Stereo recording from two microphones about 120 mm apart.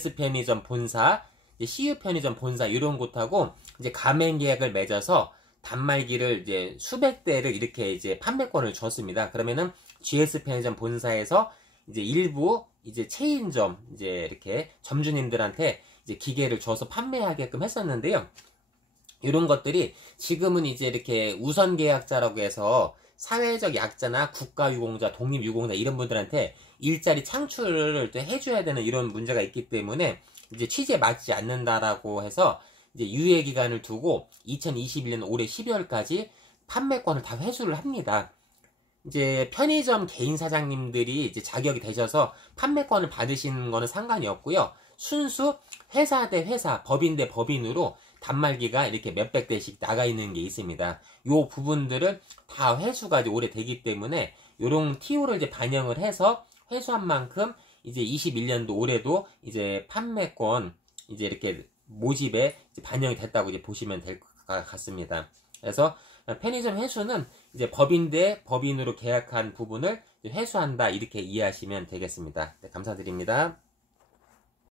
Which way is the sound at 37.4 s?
45° right (ahead or behind).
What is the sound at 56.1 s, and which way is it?
Speech, 45° right (ahead or behind).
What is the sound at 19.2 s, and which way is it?
Speech, 40° right (ahead or behind).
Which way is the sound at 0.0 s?
45° right (ahead or behind).